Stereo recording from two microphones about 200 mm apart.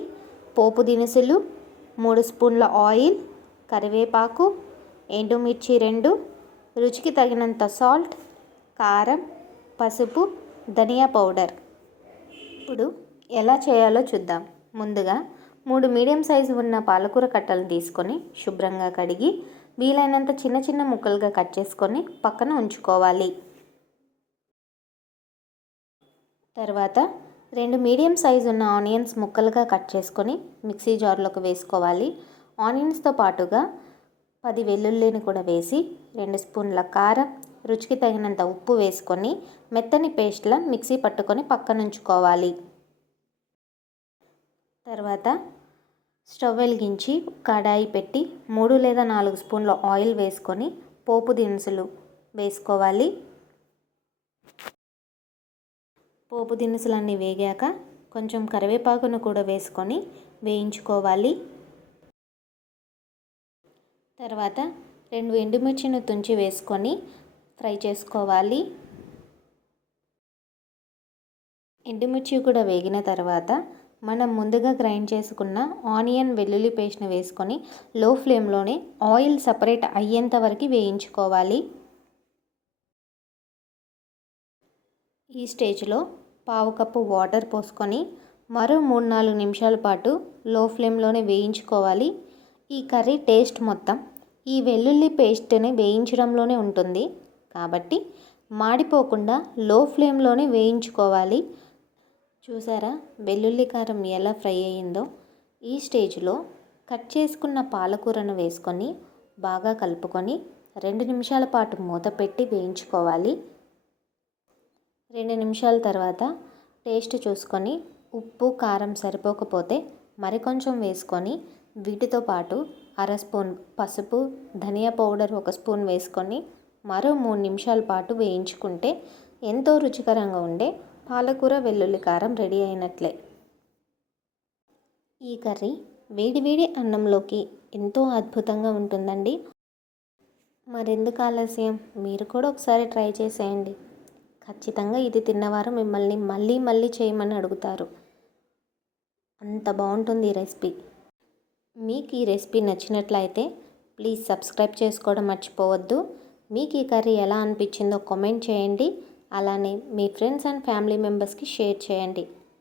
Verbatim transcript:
పోపు దినుసులు, మూడు స్పూన్ల ఆయిల్, కరివేపాకు, ఎండుమిర్చి రెండు, రుచికి తగినంత సాల్ట్, కారం, పసుపు, ధనియా పౌడర్. ఇప్పుడు ఎలా చేయాలో చూద్దాం. ముందుగా మూడు మీడియం సైజు ఉన్న పాలకూర కట్టలను తీసుకొని శుభ్రంగా కడిగి వీలైనంత చిన్న చిన్న ముక్కలుగా కట్ చేసుకొని పక్కన ఉంచుకోవాలి. తర్వాత రెండు మీడియం సైజు ఉన్న ఆనియన్స్ ముక్కలుగా కట్ చేసుకొని మిక్సీ జార్లోకి వేసుకోవాలి. ఆనియన్స్తో పాటుగా పది వెల్లుల్లిని కూడా వేసి రెండు స్పూన్ల కారం, రుచికి తగినంత ఉప్పు వేసుకొని మెత్తని పేస్ట్లా మిక్సీ పట్టుకొని పక్కన ఉంచుకోవాలి. తర్వాత స్టవ్ వెలిగించి కడాయి పెట్టి మూడు లేదా నాలుగు స్పూన్ల ఆయిల్ వేసుకొని పోపు దినుసులు వేసుకోవాలి. పోపు దినుసులన్నీ వేగాక కొంచెం కరివేపాకును కూడా వేసుకొని వేయించుకోవాలి. తర్వాత రెండు ఎండుమిర్చిని తుంచి వేసుకొని ఫ్రై చేసుకోవాలి. ఎండుమిర్చి కూడా వేగిన తర్వాత మనం ముందుగా గ్రైండ్ చేసుకున్న ఆనియన్ వెల్లుల్లి పేస్ట్ని వేసుకొని లో ఫ్లేమ్లోనే ఆయిల్ సపరేట్ అయ్యేంత వరకు వేయించుకోవాలి. ఈ స్టేజ్లో పావు కప్పు వాటర్ పోసుకొని మరో మూడు నాలుగు నిమిషాల పాటు లో ఫ్లేమ్లోనే వేయించుకోవాలి. ఈ కర్రీ టేస్ట్ మొత్తం ఈ వెల్లుల్లి పేస్ట్ని వేయించడంలోనే ఉంటుంది కాబట్టి మాడిపోకుండా లో ఫ్లేమ్లోనే వేయించుకోవాలి. చూసారా వెల్లుల్లి కారం ఎలా ఫ్రై అయ్యిందో? ఈ స్టేజ్లో కట్ చేసుకున్న పాలకూరను వేసుకొని బాగా కలుపుకొని రెండు నిమిషాల పాటు మూత పెట్టి వేయించుకోవాలి. రెండు నిమిషాల తర్వాత టేస్ట్ చూసుకొని ఉప్పు కారం సరిపోకపోతే మరికొంచెం వేసుకొని వీటితో పాటు అర స్పూన్ పసుపు, ధనియా పౌడర్ ఒక స్పూన్ వేసుకొని మరో మూడు నిమిషాల పాటు వేయించుకుంటే ఎంతో రుచికరంగా ఉండే పాలకూర వెల్లుల్లి కారం రెడీ అయినట్లే. ఈ కర్రీ వేడివేడి అన్నంలోకి ఎంతో అద్భుతంగా ఉంటుందండి. మరెందుకు ఆలస్యం, మీరు కూడా ఒకసారి ట్రై చేసేయండి. ఖచ్చితంగా ఇది తిన్నవారు మిమ్మల్ని మళ్ళీ మళ్ళీ చేయమని అడుగుతారు. అంత బాగుంటుంది ఈ రెసిపీ. మీకు ఈ రెసిపీ నచ్చినట్లయితే ప్లీజ్ సబ్స్క్రైబ్ చేసుకోవడం మర్చిపోవద్దు. మీకు ఈ కర్రీ ఎలా అనిపించిందో కామెంట్ చేయండి. అలానే మీ ఫ్రెండ్స్ అండ్ ఫ్యామిలీ మెంబర్స్కి షేర్ చేయండి.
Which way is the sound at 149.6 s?
20° left (ahead or behind).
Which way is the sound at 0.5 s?
30° left (ahead or behind).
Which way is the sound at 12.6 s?
30° left (ahead or behind).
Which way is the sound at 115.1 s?
25° left (ahead or behind).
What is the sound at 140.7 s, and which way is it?
A woman's voice, 30° left (ahead or behind).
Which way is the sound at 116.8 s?
25° left (ahead or behind).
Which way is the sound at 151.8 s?
30° left (ahead or behind).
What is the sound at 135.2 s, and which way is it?
A woman's voice, 30° left (ahead or behind).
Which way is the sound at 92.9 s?
30° left (ahead or behind).